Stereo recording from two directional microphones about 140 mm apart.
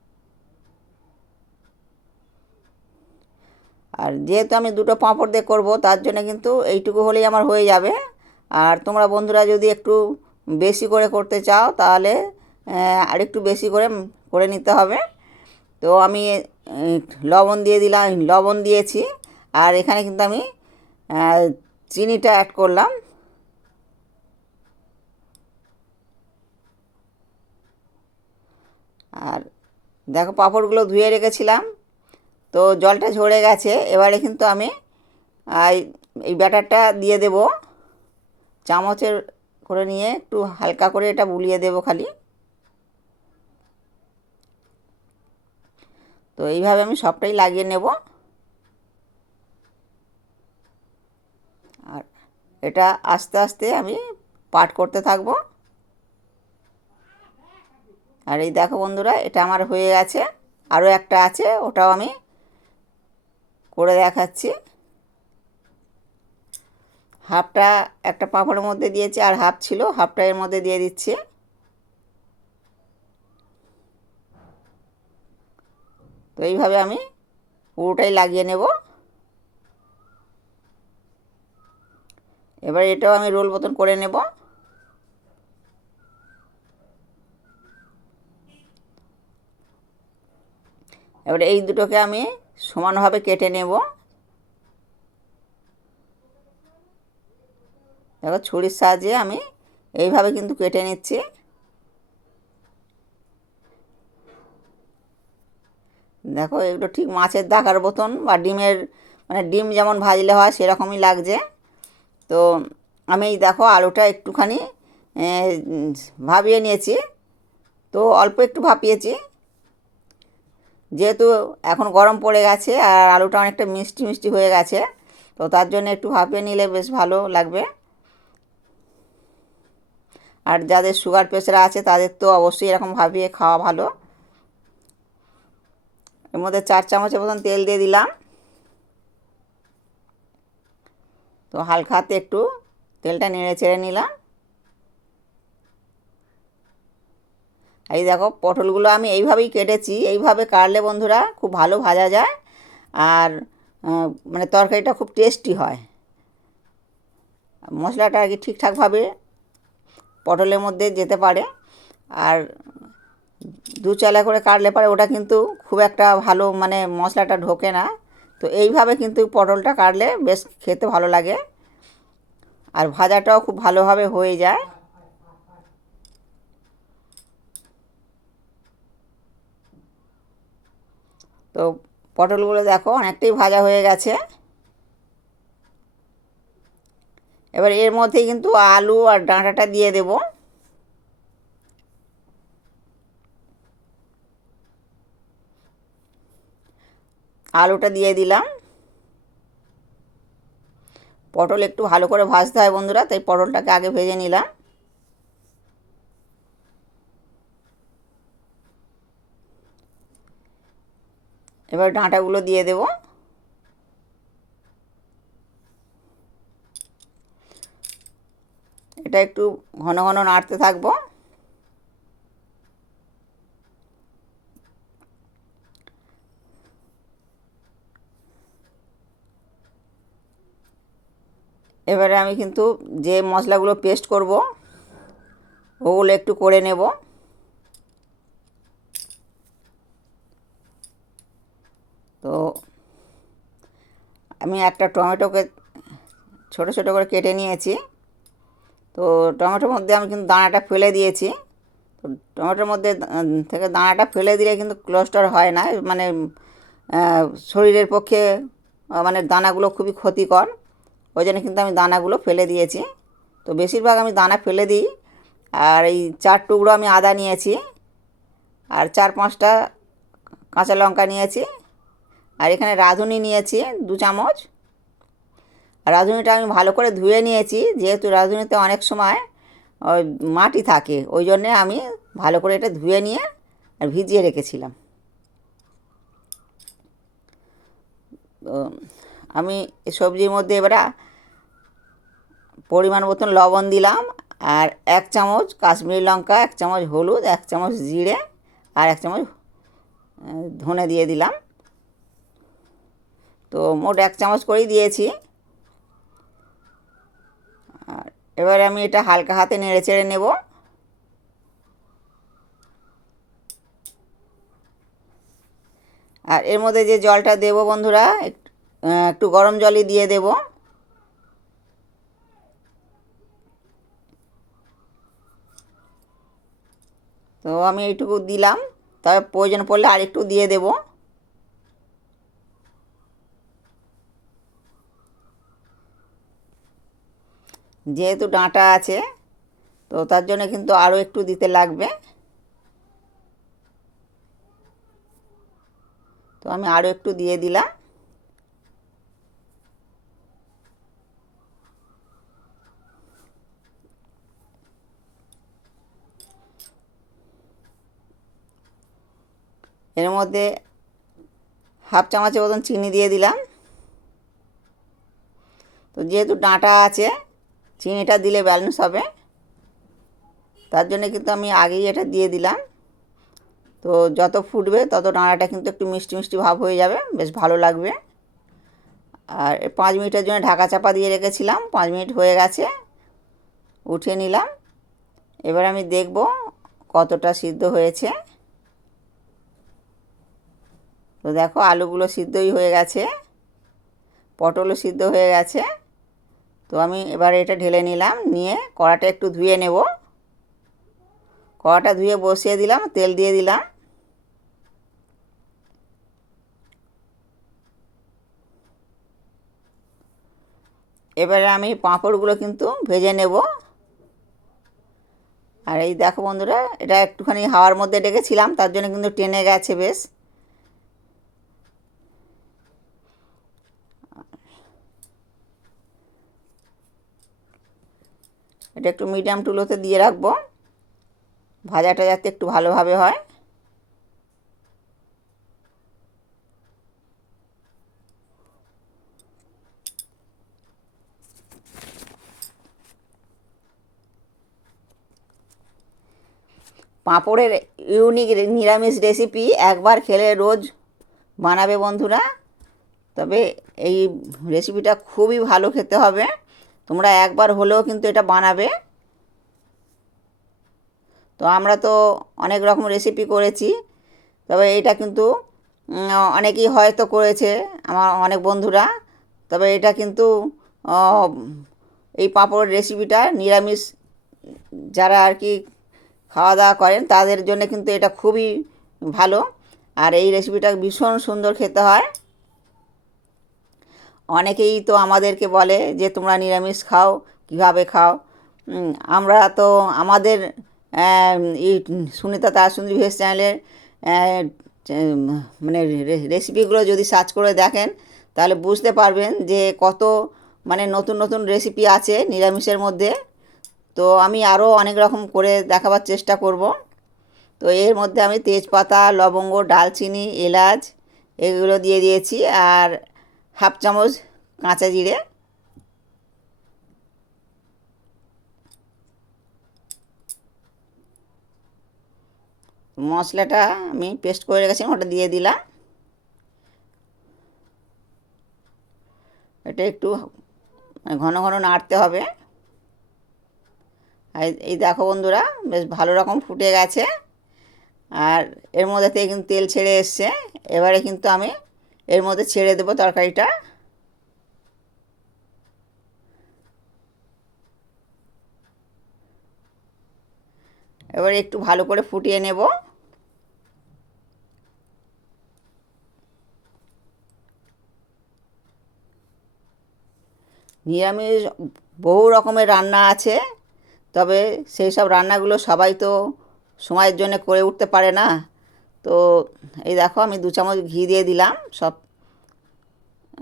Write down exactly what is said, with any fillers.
আর যেহেতু আমি দুটো পাঁপড় দিয়ে করবো, তার জন্য কিন্তু এইটুকু হলেই আমার হয়ে যাবে। আর তোমরা বন্ধুরা যদি একটু বেশি করে করতে চাও তাহলে আর একটু বেশি করে করে নিতে হবে। তো আমি লবণ দিয়ে দিলাম, লবণ দিয়েছি। আর এখানে কিন্তু আমি চিনিটা অ্যাড করলাম। আর দেখো পাঁপড়গুলো ধুয়ে রেখেছিলাম, তো জলটা ঝরে গেছে। এবারে কিন্তু আমি এই ব্যাটারটা দিয়ে দেব। চামচের করে নিয়ে একটু হালকা করে এটা বুলিয়ে দেব খালি। তো এইভাবে আমি সবটাই লাগিয়ে নেব। আর এটা আস্তে আস্তে আমি পাট করতে থাকব। আর এই দেখো বন্ধুরা, এটা আমার হয়ে গেছে। আরও একটা আছে, ওটাও আমি করে দেখাচ্ছি। হাফটা একটা পাঁপড়ের মধ্যে দিয়েছি, আর হাফ ছিল, হাফটা এর মধ্যে দিয়ে দিচ্ছি। তো এইভাবে আমি পুরোটাই লাগিয়ে নেব। এবার এটাও আমি রোল মতন করে নেব। এবারে এই দুটোকে আমি সমানভাবে কেটে নেব। দেখো ছুরির সাহায্যে আমি এইভাবে কিন্তু কেটে নিচ্ছি। দেখো এগুলো ঠিক মাছের দাকার মতন বা ডিমের মানে ডিম যেমন ভাজলে হয় সেরকমই লাগছে। তো আমি দেখো আলুটা একটুখানি ভাপিয়ে নিয়েছি। তো অল্প একটু ভাপিয়েছি, যেহেতু এখন গরম পড়ে গেছে আর আলুটা অনেকটা মিষ্টি মিষ্টি হয়ে গেছে, তো তার জন্য একটু ভাপিয়ে নিলে বেশ ভালো লাগবে। আর যাদের সুগার প্রেশার আছে তাদের তো অবশ্যই এরকম ভাপিয়ে খাওয়া ভালো। এর মধ্যে চার চামচের মতন তেল দিয়ে দিলাম। তো হালকা হাতে একটু তেলটা নেড়ে চেড়ে নিলাম। এই দেখো পটলগুলো আমি এইভাবেই কেটেছি। এইভাবে কাটলে বন্ধুরা খুব ভালো ভাজা যায়, আর মানে তরকারিটা খুব টেস্টি হয়। মশলাটা আর কি ঠিকঠাকভাবে পটলের মধ্যে যেতে পারে। আর দু চালা করে কাটলে পারে ওটা কিন্তু খুব একটা ভালো মানে মশলাটা ঢোকে না। তো এইভাবে কিন্তু পটলটা কাটলে বেশ খেতে ভালো লাগে, আর ভাজাটাও খুব ভালোভাবে হয়ে যায়। তো পটলগুলো দেখো অনেকটাই ভাজা হয়ে গেছে। এবার এর মধ্যে কিন্তু আলু আর ডাঁটাটা দিয়ে দেব। আলুটা দিয়ে দিলাম। পটল একটু ভালো করে ভাজতে হয় বন্ধুরা, তাই পটলটাকে আগে ভেজে নিলাম। এবার ডাঁটাগুলো দিয়ে দেব। এটা একটু ঘন ঘন নাড়তে থাকবো। এবারে আমি কিন্তু যে মশলাগুলো পেস্ট করব ওগুলো একটু করে নেব। তো আমি একটা টমেটোকে ছোট ছোট করে কেটে নিয়েছি। তো টমেটোর মধ্যে আমি কিন্তু দানাটা ফেলে দিয়েছি। তো টমেটোর মধ্যে থেকে দানাটা ফেলে দিলে কিন্তু কোলেস্টেরল হয় না, মানে শরীরের পক্ষে মানে দানাগুলো খুবই ক্ষতিকর। ওই জন্য কিন্তু আমি দানাগুলো ফেলে দিয়েছি। তো বেশিরভাগ আমি দানা ফেলে দিই। আর এই চার টুকরো আমি আদা নিয়েছি, আর চার পাঁচটা কাঁচা লঙ্কা নিয়েছি, আর এখানে রাঁধুনি নিয়েছি দু চামচ। রাঁধুনিটা আমি ভালো করে ধুয়ে নিয়েছি, যেহেতু রাঁধুনিতে অনেক সময় ওই মাটি থাকে, ওই জন্যে আমি ভালো করে এটা ধুয়ে নিয়ে আর ভিজিয়ে রেখেছিলাম। তো আমি এই সবজির মধ্যে এবারে পরিমাণ মতন লবণ দিলাম, আর এক চামচ কাশ্মীরি লঙ্কা, এক চামচ হলুদ, এক চামচ জিরে আর এক চামচ ধনে দিয়ে দিলাম। তো মোট এক চামচ করেই দিয়েছি। আর এবারে আমি এটা হালকা হাতে নেড়ে চেড়ে নেব। আর এর মধ্যে যে জলটা দেব বন্ধুরা, একটু গরম জলই দিয়ে দেব। তো আমি এইটুকু দিলাম, তবে প্রয়োজন পড়লে আর একটু দিয়ে দেব। যেহেতু ডাঁটা আছে তো তার জন্য কিন্তু আরও একটু দিতে লাগবে। তো আমি আরও একটু দিয়ে দিলাম। এর মধ্যে হাফ চামচের মতন চিনি দিয়ে দিলাম। তো যেহেতু ডাঁটা আছে চিনিটা দিলে ব্যালেন্স হবে, তার জন্য কিন্তু আমি আগেই এটা দিয়ে দিলাম। তো যত ফুটবে তত ডাঁটাটা কিন্তু একটু মিষ্টি মিষ্টি ভাব হয়ে যাবে, বেশ ভালো লাগবে। আর পাঁচ মিনিটের জন্য ঢাকা চাপা দিয়ে রেখেছিলাম, পাঁচ মিনিট হয়ে গেছে, উঠিয়ে নিলাম। এবার আমি দেখব কতটা সিদ্ধ হয়েছে। তো দেখো আলুগুলো সিদ্ধই হয়ে গেছে, পটলও সিদ্ধ হয়ে গেছে। তো আমি এবার এটা ঢেলে নিলাম, নিয়ে কড়াটা একটু ধুয়ে নেব। কড়াটা ধুয়ে বসিয়ে দিলাম, তেল দিয়ে দিলাম। এবারে আমি পাঁপড়গুলো কিন্তু ভেজে নেব। আর এই দেখো বন্ধুরা, এটা একটুখানি হাওয়ার মধ্যে রেখেছিলাম, তার জন্য কিন্তু টেনে গেছে বেশ। এটা একটু মিডিয়াম টুলোতে দিয়ে রাখবো, ভাজাটা যাতে একটু ভালোভাবে হয়। পাঁপড়ের ইউনিক নিরামিষ রেসিপি একবার খেলে রোজ বানাবে বন্ধুরা। তবে এই রেসিপিটা খুবই ভালো খেতে হবে, তোমরা একবার হলেও কিন্তু এটা বানাবে। তো আমরা তো অনেক রকম রেসিপি করেছি, তবে এটা কিন্তু অনেকেই হয়তো করেছে আমার অনেক বন্ধুরা। তবে এটা কিন্তু এই পাঁপড়ের রেসিপিটা নিরামিষ যারা আর কি খাওয়া দাওয়া করেন তাদের জন্য কিন্তু এটা খুবই ভালো। আর এই রেসিপিটা ভীষণ সুন্দর খেতে হয়। অনেকেই তো আমাদেরকে বলে যে তোমরা নিরামিষ খাও, কিভাবে খাও। আমরা তো আমাদের এই সুনিতা তারাসুন্দরী ভেজ চ্যানেলের মানে রেসিপিগুলো যদি সার্চ করে দেখেন তাহলে বুঝতে পারবেন যে কত মানে নতুন নতুন রেসিপি আছে নিরামিষের মধ্যে। তো আমি আরও অনেক রকম করে দেখাবার চেষ্টা করব। তো এর মধ্যে আমি তেজপাতা, লবঙ্গ, ডালচিনি, এলাচ এগুলো দিয়ে দিয়েছি, আর হাফ চামচ কাঁচা জিরে। মশলাটা আমি পেস্ট করে রেখেছিলাম, ওটা দিয়ে দিলাম। এটা একটু ঘন ঘন নাড়তে হবে। এই দেখো বন্ধুরা, বেশ ভালো রকম ফুটে গেছে, আর এর মধ্যে থেকে কিন্তু তেল ছেড়ে এসছে। এবারে কিন্তু আমি এর মধ্যে ছেড়ে দেবো তরকারিটা। এবারে একটু ভালো করে ফুটিয়ে নেব। নিরামিষ বহু রকমের রান্না আছে, তবে সেই সব রান্নাগুলো সবাই তো সময়ের জন্য করে উঠতে পারে না। তো এই দেখো আমি দু চামচ ঘি দিয়ে দিলাম সব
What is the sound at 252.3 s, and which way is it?
Speech, 20° right (ahead or behind).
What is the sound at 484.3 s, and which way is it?
Speech, 25° right (ahead or behind).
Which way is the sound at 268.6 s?
20° right (ahead or behind).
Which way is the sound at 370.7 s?
20° right (ahead or behind).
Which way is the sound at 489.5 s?
20° right (ahead or behind).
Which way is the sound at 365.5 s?
25° right (ahead or behind).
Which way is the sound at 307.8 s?
30° right (ahead or behind).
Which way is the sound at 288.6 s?
25° right (ahead or behind).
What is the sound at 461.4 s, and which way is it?
Speech, 25° right (ahead or behind).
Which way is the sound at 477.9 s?
20° right (ahead or behind).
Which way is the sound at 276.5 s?
20° right (ahead or behind).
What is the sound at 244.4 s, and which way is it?
Speech, 20° right (ahead or behind).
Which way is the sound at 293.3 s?
25° right (ahead or behind).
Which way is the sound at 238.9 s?
50° right (ahead or behind).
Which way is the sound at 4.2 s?
20° right (ahead or behind).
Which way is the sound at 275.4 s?
20° right (ahead or behind).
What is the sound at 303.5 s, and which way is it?
Speech, 25° right (ahead or behind).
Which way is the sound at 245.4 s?
45° right (ahead or behind).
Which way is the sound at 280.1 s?
35° right (ahead or behind).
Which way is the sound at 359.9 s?
20° right (ahead or behind).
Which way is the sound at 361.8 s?
20° right (ahead or behind).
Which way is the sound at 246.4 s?
20° right (ahead or behind).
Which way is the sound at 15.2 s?
30° right (ahead or behind).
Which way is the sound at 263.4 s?
20° right (ahead or behind).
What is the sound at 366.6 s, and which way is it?
Speech, 25° right (ahead or behind).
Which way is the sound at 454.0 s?
25° right (ahead or behind).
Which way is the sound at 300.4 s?
30° right (ahead or behind).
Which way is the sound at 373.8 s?
25° right (ahead or behind).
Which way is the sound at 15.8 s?
20° right (ahead or behind).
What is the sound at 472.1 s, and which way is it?
Speech, 25° right (ahead or behind).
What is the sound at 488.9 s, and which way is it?
Speech, 40° right (ahead or behind).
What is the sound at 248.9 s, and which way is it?
Speech, 20° right (ahead or behind).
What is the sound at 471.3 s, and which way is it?
Speech, 40° right (ahead or behind).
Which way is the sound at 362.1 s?
25° right (ahead or behind).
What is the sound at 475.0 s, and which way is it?
Speech, 25° right (ahead or behind).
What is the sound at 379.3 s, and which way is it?
Speech, 25° right (ahead or behind).